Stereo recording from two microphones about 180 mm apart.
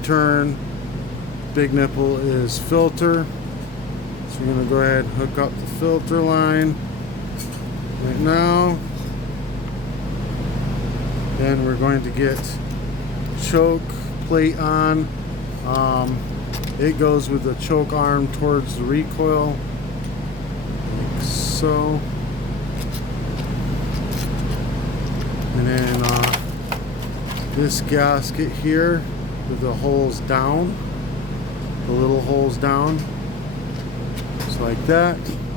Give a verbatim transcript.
Turn. Big nipple is filter. So we're going to go ahead and hook up the filter line right now. Then we're going to get choke plate on. Um, it goes with the choke arm towards the recoil, like so. And then uh, this gasket here with the holes down, the little holes down, just like that.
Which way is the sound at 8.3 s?
65° left (ahead or behind).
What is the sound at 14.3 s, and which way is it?
Speech, 55° left (ahead or behind).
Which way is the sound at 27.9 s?
65° left (ahead or behind).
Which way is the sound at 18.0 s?
55° left (ahead or behind).